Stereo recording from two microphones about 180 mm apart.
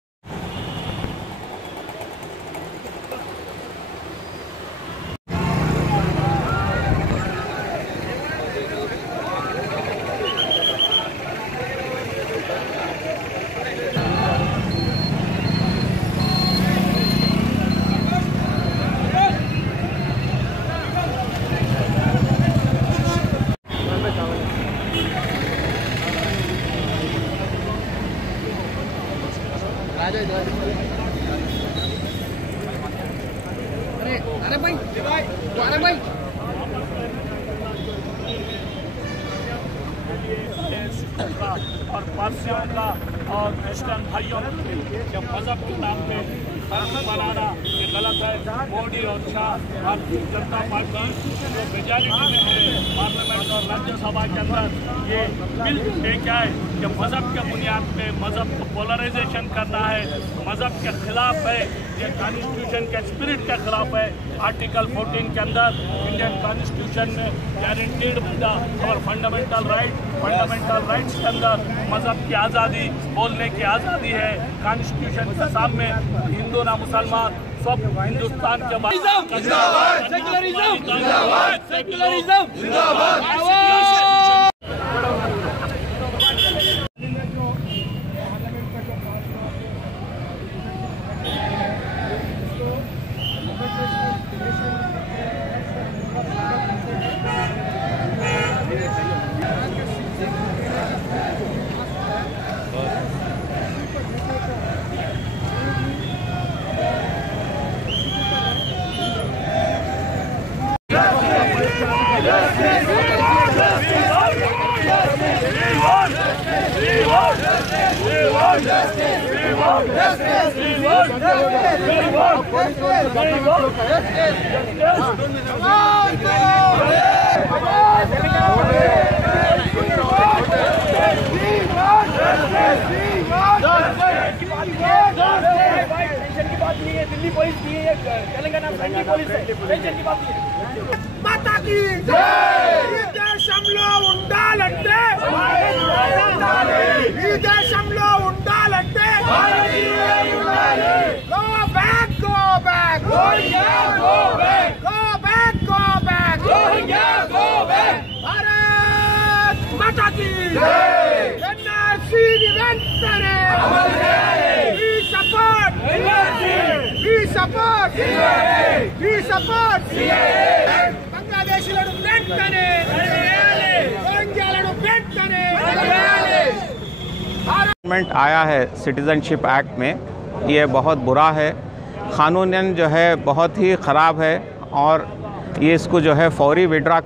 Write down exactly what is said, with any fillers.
अरे अरे भाई अरे भाई और पारसियों का और क्रिश्चियन भाइयों के मजहब के नाम पे बनाना ये गलत है। मोदी और शाह भारतीय जनता पार्टी जो मेजॉरिटी में है पार्लियामेंट और राज्यसभा के अंदर ये बिल लेके आए कि मजहब के बुनियाद पे मजहब को पोलराइजेशन करना है, मजहब के खिलाफ है, ये कॉन्स्टिट्यूशन के स्पिरिट के खिलाफ है। आर्टिकल चौदह के अंदर इंडियन कॉन्स्टिट्यूशन में गारंटीड और फंडामेंटल राइट फंडामेंटल राइट्स के अंदर मजहब की आज़ादी, बोलने की आज़ादी है। कॉन्स्टिट्यूशन के सामने हिंदू ना मुसलमान सब हिंदुस्तान के दिल्ली पुलिस की है, तेलंगाना फ्रेंडली पुलिस है, पेंशन की बात नहीं है। माता की जय। ఈ దేశంలో ఉండాలంటే ఈ దేశంలో ఉండాలంటే go back go back go back go back go back go back Bharat మాతా की జై। ఎన్ఆర్సీ వెంటనే అమలు చేయాలి। వి సపోర్ట్ ఎన్ఆర్సీ వి సపోర్ట్ సిఏఏ వి సపోర్ట్ సిఏఏ। బంగ్లాదేశీలను వెంటనే చేయాలి, రోహింగ్యాలను వెంటనే చేయాలి। अमेंडमेंट आया है सिटीज़नशिप एक्ट में, ये बहुत बुरा है, क़ानूनन जो है बहुत ही ख़राब है और ये इसको जो है फौरी विड्रा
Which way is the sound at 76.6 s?
20° right (ahead or behind).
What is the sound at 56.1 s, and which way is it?
Speech, 15° right (ahead or behind).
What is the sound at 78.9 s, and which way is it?
A man's voice, 30° left (ahead or behind).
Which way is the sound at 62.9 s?
15° left (ahead or behind).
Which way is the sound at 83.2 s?
30° left (ahead or behind).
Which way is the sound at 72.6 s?
Centre (ahead or behind).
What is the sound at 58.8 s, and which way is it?
Speech, centre (ahead or behind).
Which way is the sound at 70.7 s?
20° left (ahead or behind).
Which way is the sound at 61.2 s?
10° left (ahead or behind).